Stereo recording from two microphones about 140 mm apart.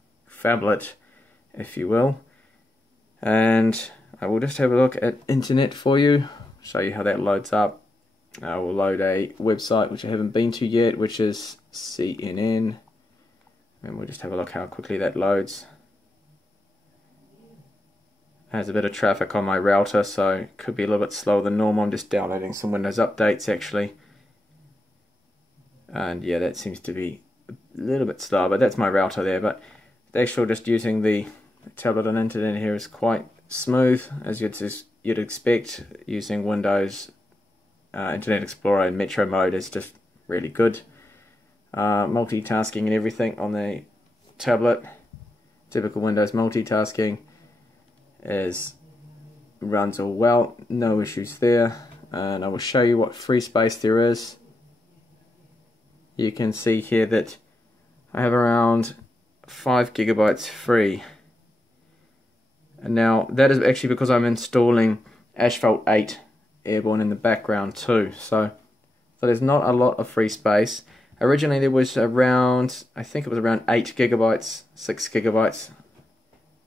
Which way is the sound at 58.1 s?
15° left (ahead or behind).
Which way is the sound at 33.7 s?
15° left (ahead or behind).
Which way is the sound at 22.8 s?
Centre (ahead or behind).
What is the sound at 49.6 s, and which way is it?
Speech, 20° left (ahead or behind).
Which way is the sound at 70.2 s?
Centre (ahead or behind).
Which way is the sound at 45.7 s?
25° left (ahead or behind).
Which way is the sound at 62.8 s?
5° left (ahead or behind).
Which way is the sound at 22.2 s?
15° right (ahead or behind).